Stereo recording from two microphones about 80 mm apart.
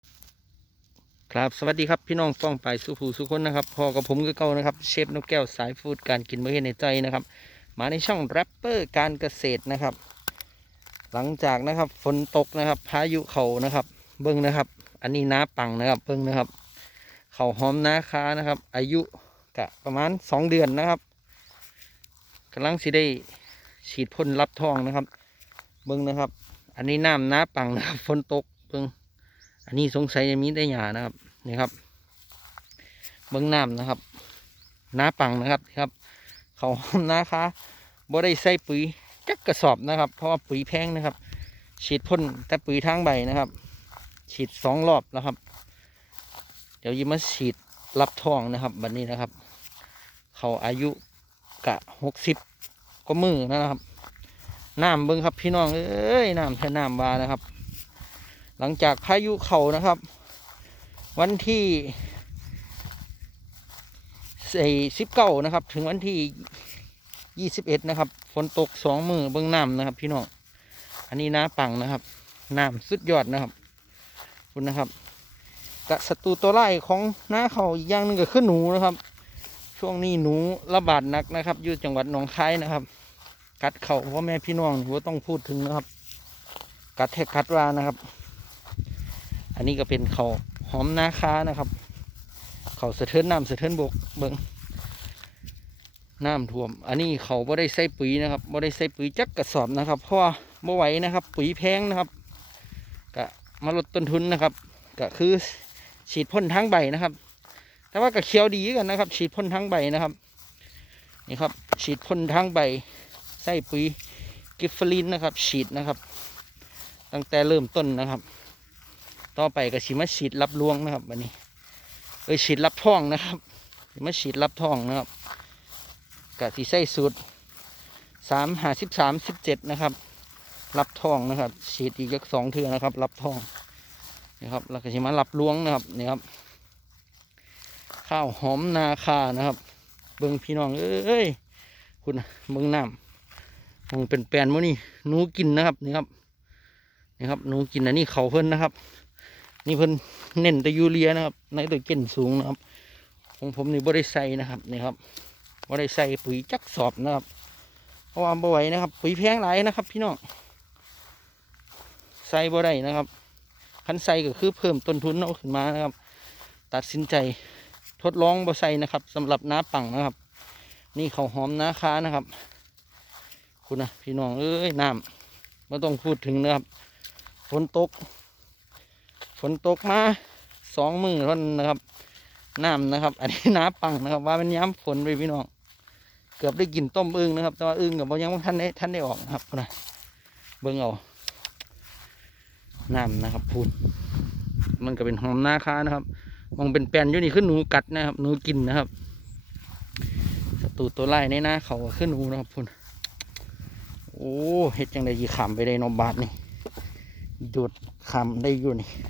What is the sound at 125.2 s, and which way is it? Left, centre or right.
Walk, left.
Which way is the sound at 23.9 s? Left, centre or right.
Centre.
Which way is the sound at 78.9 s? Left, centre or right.
Left.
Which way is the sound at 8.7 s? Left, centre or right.
Centre.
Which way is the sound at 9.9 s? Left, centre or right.
Left.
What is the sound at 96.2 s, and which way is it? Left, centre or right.
Speech, centre.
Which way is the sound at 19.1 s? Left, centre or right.
Left.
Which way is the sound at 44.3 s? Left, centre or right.
Left.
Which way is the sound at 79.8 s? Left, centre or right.
Left.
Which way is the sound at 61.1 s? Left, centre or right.
Left.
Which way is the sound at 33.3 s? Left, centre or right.
Centre.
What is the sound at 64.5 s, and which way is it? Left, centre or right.
Speech, left.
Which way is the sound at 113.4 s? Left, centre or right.
Centre.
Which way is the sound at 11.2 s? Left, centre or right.
Left.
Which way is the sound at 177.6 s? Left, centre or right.
Left.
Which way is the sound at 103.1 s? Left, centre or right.
Centre.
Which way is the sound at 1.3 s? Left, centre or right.
Centre.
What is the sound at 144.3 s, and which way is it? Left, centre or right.
Speech, centre.